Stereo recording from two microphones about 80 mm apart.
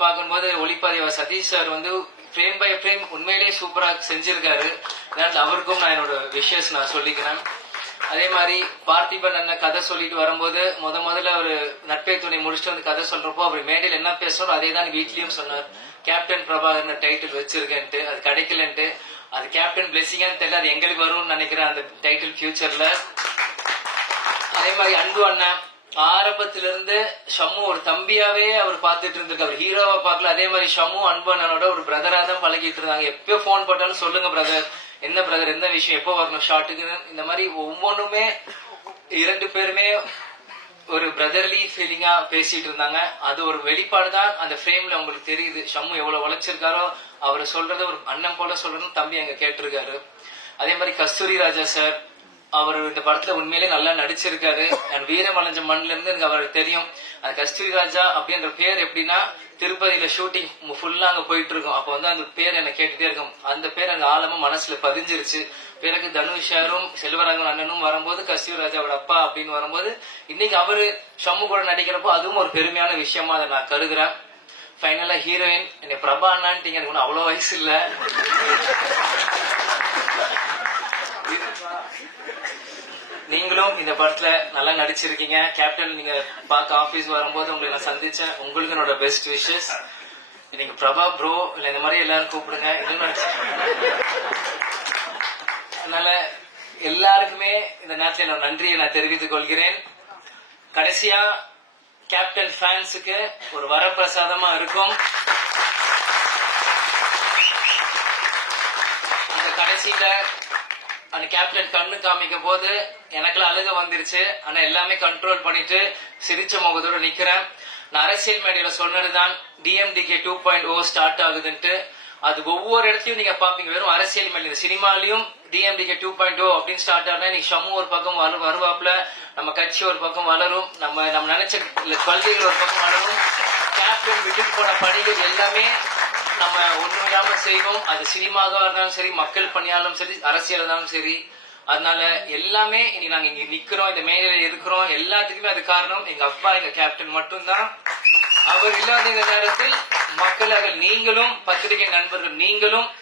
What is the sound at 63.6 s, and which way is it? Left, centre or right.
A man's voice, centre.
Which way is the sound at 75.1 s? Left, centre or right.
Centre.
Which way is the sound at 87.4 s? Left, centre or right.
Right.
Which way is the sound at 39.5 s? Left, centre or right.
Centre.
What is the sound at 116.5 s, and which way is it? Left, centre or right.
A man's voice, centre.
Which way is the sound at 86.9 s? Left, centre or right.
Right.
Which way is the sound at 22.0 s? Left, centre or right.
Centre.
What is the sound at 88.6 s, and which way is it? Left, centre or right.
Speech, right.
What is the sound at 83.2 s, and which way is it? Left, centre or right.
A man's voice, right.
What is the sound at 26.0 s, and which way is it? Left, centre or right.
A man's voice, right.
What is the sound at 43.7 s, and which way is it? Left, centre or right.
A man's voice, centre.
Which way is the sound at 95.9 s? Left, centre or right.
Left.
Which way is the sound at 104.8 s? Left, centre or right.
Left.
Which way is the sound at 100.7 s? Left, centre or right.
Right.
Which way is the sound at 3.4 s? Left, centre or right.
Centre.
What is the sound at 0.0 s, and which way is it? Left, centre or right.
A man's voice, right.